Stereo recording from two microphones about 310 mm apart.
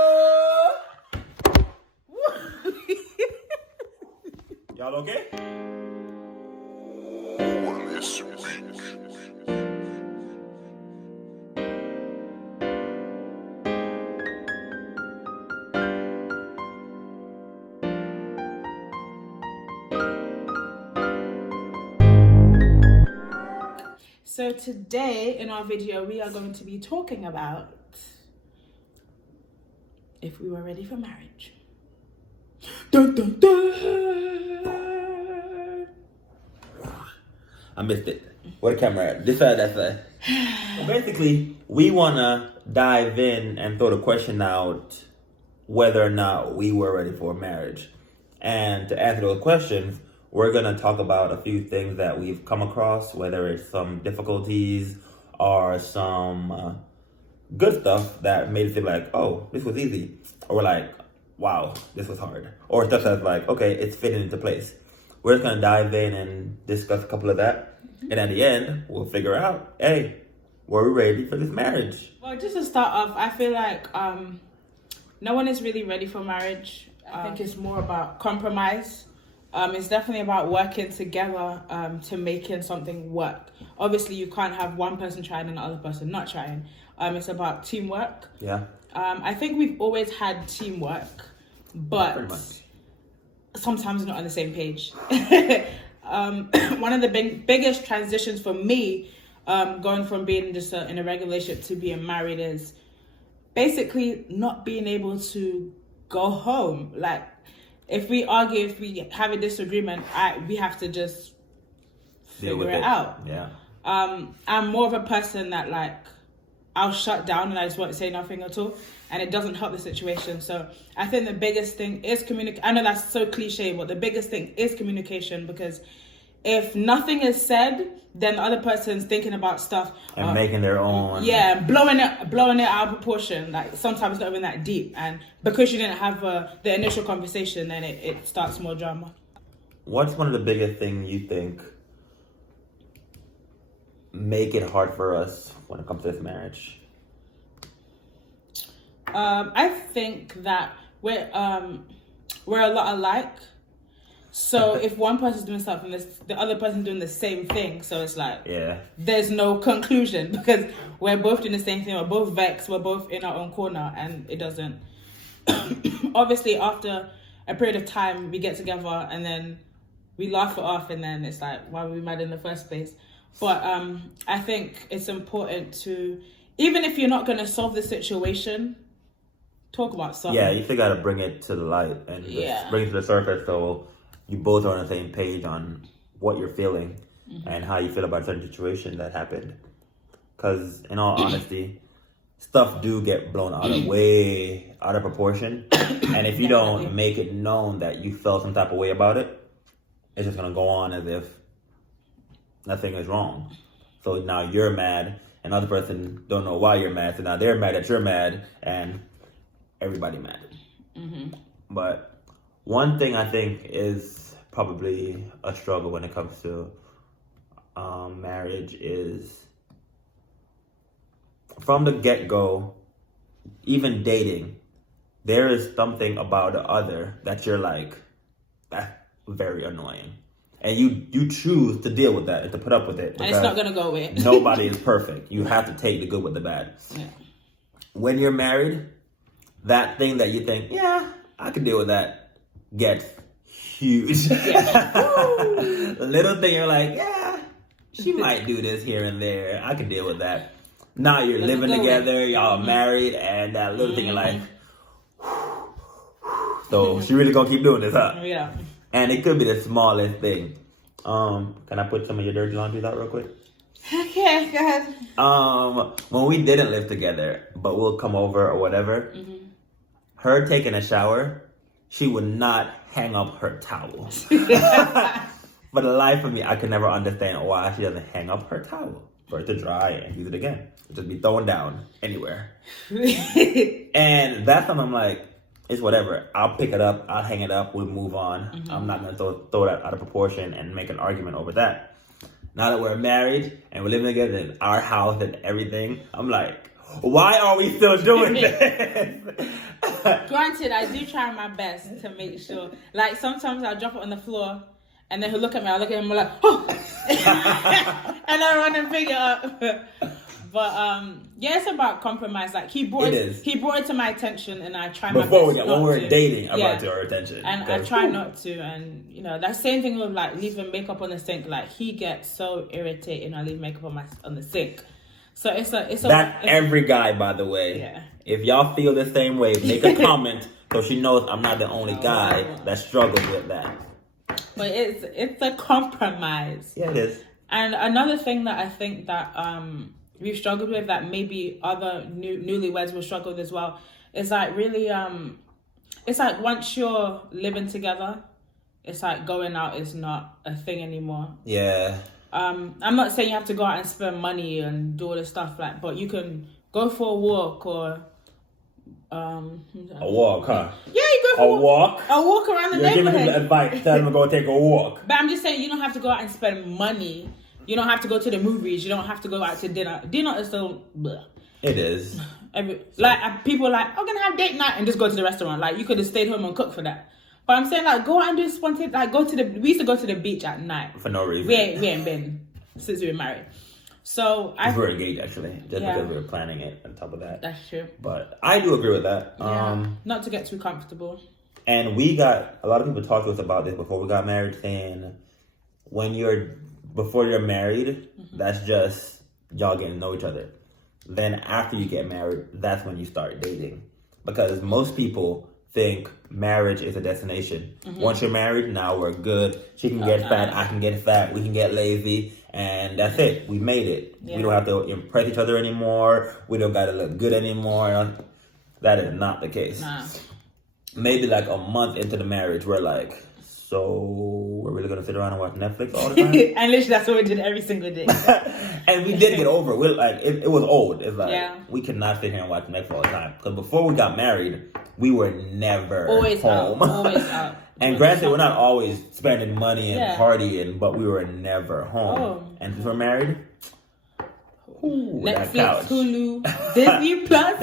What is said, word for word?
Y'all okay? So today in our video, we are going to be talking about if we were ready for marriage. Dun, dun, dun. I missed it. What a camera at? This side, that side. So basically, we want to dive in and throw the question out whether or not we were ready for marriage. And to answer those questions, we're going to talk about a few things that we've come across, whether it's some difficulties or some uh, good stuff that made it seem like, oh, this was easy. Or we're like, wow, this was hard. Or stuff that's like, okay, it's fitting into place. We're just going to dive in and discuss a couple of that. Mm-hmm. And at the end, we'll figure out, hey, were we ready for this marriage? Well, just to start off, I feel like um, no one is really ready for marriage. I think it's more about compromise. Um, it's definitely about working together um, to making something work. Obviously, you can't have one person trying and the other person not trying. Um, it's about teamwork. Yeah. Um, I think we've always had teamwork, but sometimes not on the same page. um, one of the big, biggest transitions for me, um, going from being just a, in a regular relationship to being married, is basically not being able to go home. Like, if we argue, if we have a disagreement, I we have to just figure it, it out. Yeah. Um, I'm more of a person that, like, I'll shut down and I just won't say nothing at all, and it doesn't help the situation. So I think the biggest thing is communication. I know that's so cliche, but the biggest thing is communication, because if nothing is said, then the other person's thinking about stuff and uh, making their own. Yeah, blowing it, blowing it out of proportion. Like, sometimes not even that deep, and because you didn't have uh, the initial conversation, then it, it starts more drama. What's one of the biggest things you think make it hard for us when it comes to this marriage? Um, I think that we're um, we're a lot alike. So if one person's doing something, the other person's doing the same thing. So it's like, yeah, there's no conclusion, because we're both doing the same thing. We're both vexed. We're both in our own corner, and it doesn't. Obviously, after a period of time, we get together and then we laugh it off, and then it's like, why were we mad in the first place? But um, I think it's important to, even if you're not going to solve the situation, talk about something. Yeah, you still got to bring it to the light and just yeah. bring it to the surface, so you both are on the same page on what you're feeling mm-hmm. and how you feel about a certain situation that happened. Because in all honesty, stuff do get blown out of way out of proportion. And if you don't make it known that you felt some type of way about it, it's just going to go on as if nothing is wrong. So now you're mad, and the other person don't know why you're mad. So now they're mad that you're mad, and everybody mad. Mm-hmm. But one thing I think is probably a struggle when it comes to um, marriage is, from the get-go, even dating, there is something about the other that you're like, that's very annoying. And you, you choose to deal with that and to put up with it. And it's not going to go away. Nobody is perfect. You have to take the good with the bad. Yeah. when you're married, that thing that you think, yeah, I could deal with that, gets huge. Yeah. Little thing you're like, yeah, she might do this here and there. I can deal with that. Now you're Let's living together, y'all are married, and that little mm-hmm. thing you're like, so she really gonna keep doing this, huh? Yeah. And it could be the smallest thing. Um, can I put some of your dirty laundries out real quick? Okay, go ahead. Um, when we didn't live together, but we'll come over or whatever, mm-hmm. her taking a shower, she would not hang up her towel. For the life of me, I could never understand why she doesn't hang up her towel for it to dry and use it again. It just be thrown down anywhere. And that's when I'm like, it's whatever. I'll pick it up. I'll hang it up. We'll move on. Mm-hmm. I'm not going to throw, throw that out of proportion and make an argument over that. Now that we're married and we're living together in our house and everything, I'm like, why are we still doing this? Granted, I do try my best to make sure. Like, sometimes I'll drop it on the floor and then he'll look at me. I'll look at him and like, oh! And I run and pick it up. But um, yeah, it's about compromise. Like he brought, it it, he brought it to my attention, and I try. Before my best we get, when we're to. dating, I yeah. brought it to our attention, and I try not to. And you know, that same thing with like leaving makeup on the sink. Like he gets so irritated when I leave makeup on my on the sink. So it's a it's a that it's, every guy, by the way. Yeah. If y'all feel the same way, make a comment so she knows I'm not the only oh, guy wow. that struggles with that. But it's it's a compromise. Yeah, it is. And another thing that I think that um. we've struggled with, that maybe other new newlyweds will struggle with as well, is like really um it's like once you're living together, it's like going out is not a thing anymore. Yeah. Um I'm not saying you have to go out and spend money and do all this stuff, like, but you can go for a walk or um a walk, huh? Yeah, you go for a walk. A walk around the You're neighborhood. You're giving them advice, tell them to go take a walk. But I'm just saying you don't have to go out and spend money. You don't have to go to the movies. You don't have to go out to dinner. Dinner is so... Bleh. It is. Every, like, people are like, I'm going to have date night and just go to the restaurant. Like, you could have stayed home and cooked for that. But I'm saying, like, go out and do spontaneous... Like, go to the... We used to go to the beach at night. For no reason. We ain't, we ain't been since we were married. So, I... We were engaged, actually. Just yeah. because we were planning it on top of that. That's true. But I do agree with that. Yeah. Um, Not to get too comfortable. And we got... A lot of people talked to us about this before we got married, saying when you're... Before you're married, mm-hmm. that's just y'all getting to know each other. Then after you get married, that's when you start dating. Because most people think marriage is a destination. Mm-hmm. Once you're married, now we're good. She can get okay. fat, I can get fat, we can get lazy, and that's it. We made it. Yeah. We don't have to impress each other anymore. We don't got to look good anymore. That is not the case. Nah. Maybe like a month into the marriage, we're like... So we're really gonna sit around and watch Netflix all the time? And literally, that's what we did every single day. And we did get over it. We're like, it, it was old. It's like yeah. we could not sit here and watch Netflix all the time. Because before we got married, we were never always home. Out. Always out. And granted, we're not always spending money and yeah. partying, but we were never home. Oh. And since we're married, ooh, Netflix, Hulu, Disney Plus.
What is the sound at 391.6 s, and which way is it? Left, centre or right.
Speech, centre.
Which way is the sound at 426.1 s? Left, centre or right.
Centre.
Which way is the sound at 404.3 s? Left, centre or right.
Centre.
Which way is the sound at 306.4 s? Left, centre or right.
Centre.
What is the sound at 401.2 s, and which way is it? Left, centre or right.
Speech, centre.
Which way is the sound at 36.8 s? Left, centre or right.
Centre.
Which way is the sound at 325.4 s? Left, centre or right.
Centre.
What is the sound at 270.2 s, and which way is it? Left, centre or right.
A man's voice, centre.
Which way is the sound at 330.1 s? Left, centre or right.
Centre.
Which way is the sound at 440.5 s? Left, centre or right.
Centre.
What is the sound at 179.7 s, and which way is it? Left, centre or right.
Speech, centre.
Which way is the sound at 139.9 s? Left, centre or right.
Centre.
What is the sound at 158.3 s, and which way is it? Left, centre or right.
Speech, centre.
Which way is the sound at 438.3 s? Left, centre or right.
Centre.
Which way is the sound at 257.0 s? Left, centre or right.
Centre.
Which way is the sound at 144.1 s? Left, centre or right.
Centre.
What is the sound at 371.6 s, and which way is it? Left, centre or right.
Speech, centre.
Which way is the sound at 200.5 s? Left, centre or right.
Centre.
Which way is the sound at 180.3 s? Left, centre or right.
Centre.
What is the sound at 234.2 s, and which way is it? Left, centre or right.
A man's voice, centre.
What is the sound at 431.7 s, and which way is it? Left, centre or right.
Speech, centre.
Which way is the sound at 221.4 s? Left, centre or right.
Centre.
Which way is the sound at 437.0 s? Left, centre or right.
Centre.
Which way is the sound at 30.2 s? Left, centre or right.
Centre.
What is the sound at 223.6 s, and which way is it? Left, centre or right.
A man's voice, centre.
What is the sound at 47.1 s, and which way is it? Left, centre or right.
Speech, centre.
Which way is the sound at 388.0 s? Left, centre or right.
Centre.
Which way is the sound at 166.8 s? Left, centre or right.
Centre.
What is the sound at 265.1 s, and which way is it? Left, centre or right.
A man's voice, centre.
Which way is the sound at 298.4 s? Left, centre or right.
Centre.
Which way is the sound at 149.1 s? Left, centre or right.
Centre.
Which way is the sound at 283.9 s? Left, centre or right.
Centre.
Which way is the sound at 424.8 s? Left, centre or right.
Centre.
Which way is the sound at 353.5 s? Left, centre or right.
Centre.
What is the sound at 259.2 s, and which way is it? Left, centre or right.
A man's voice, centre.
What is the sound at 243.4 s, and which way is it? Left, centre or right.
Speech, centre.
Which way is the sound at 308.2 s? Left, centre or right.
Centre.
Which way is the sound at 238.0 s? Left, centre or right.
Centre.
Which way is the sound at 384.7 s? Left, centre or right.
Centre.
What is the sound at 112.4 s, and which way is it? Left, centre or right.
Speech, centre.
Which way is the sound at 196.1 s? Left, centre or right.
Right.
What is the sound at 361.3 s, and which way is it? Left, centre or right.
Speech, centre.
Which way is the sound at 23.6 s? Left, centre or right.
Centre.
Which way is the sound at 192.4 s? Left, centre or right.
Centre.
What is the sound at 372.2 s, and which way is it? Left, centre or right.
Speech, centre.